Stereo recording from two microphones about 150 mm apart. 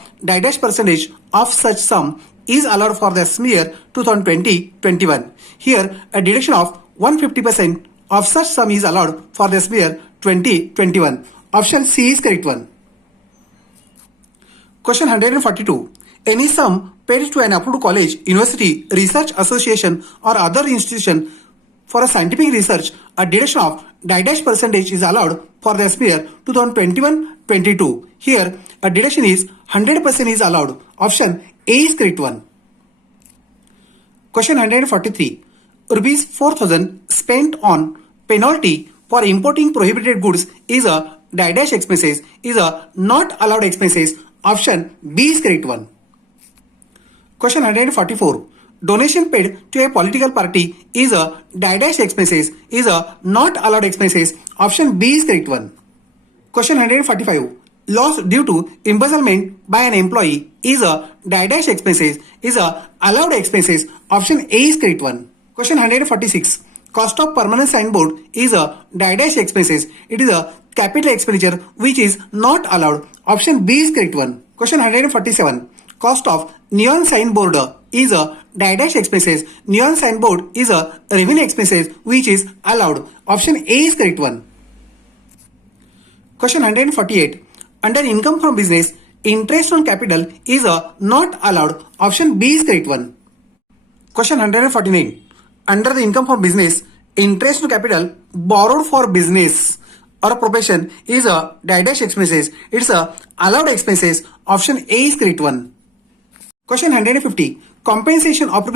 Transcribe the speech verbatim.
the dash percentage of such sum is allowed for the academic year twenty twenty twenty-one. Here, a deduction of one hundred fifty percent of such sum is allowed for the academic year twenty twenty-one. Option C is correct one. Question one hundred forty-two. Any sum paid to an approved college, university, research association or other institution for a scientific research, a deduction of dash percentage is allowed for the academic year twenty twenty-one twenty-two. Here, a deduction is one hundred percent is allowed. Option A is correct one. Question one hundred forty-three. Rupees four thousand spent on penalty for importing prohibited goods is a dash expenses is a not allowed expenses. Option B is correct one. Question one hundred forty-four. Donation paid to a political party is a dash expenses is a not allowed expenses. Option B is correct one. Question one hundred forty-five. Loss due to embezzlement by an employee is a dash expenses is a allowed expenses. Option A is correct one. Question one hundred forty-six. Cost of permanent signboard is a dash expenses. It is a capital expenditure which is not allowed. Option B is correct one. Question one hundred forty-seven. Cost of neon signboard is a dash expenses. Neon signboard is a revenue expenses which is allowed. Option A is correct one. Question one hundred forty-eight. Under income from business, interest on capital is a not allowed. Option B is correct one. Question one hundred forty-nine. Under the income from business, interest on capital borrowed for business or profession is a dash expenses. It's a allowed expenses. Option A is correct one. Question one hundred fifty. Compensation of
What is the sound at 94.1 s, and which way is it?
A woman's voice, 40° right (ahead or behind).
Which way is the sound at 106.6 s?
55° right (ahead or behind).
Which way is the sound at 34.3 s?
50° right (ahead or behind).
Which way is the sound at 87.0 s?
50° right (ahead or behind).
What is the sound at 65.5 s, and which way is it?
A woman's voice, 55° right (ahead or behind).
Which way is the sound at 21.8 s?
50° right (ahead or behind).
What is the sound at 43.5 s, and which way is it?
A woman's voice, 50° right (ahead or behind).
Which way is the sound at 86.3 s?
50° right (ahead or behind).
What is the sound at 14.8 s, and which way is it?
A woman's voice, 45° right (ahead or behind).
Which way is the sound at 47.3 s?
55° right (ahead or behind).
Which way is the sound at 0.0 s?
45° right (ahead or behind).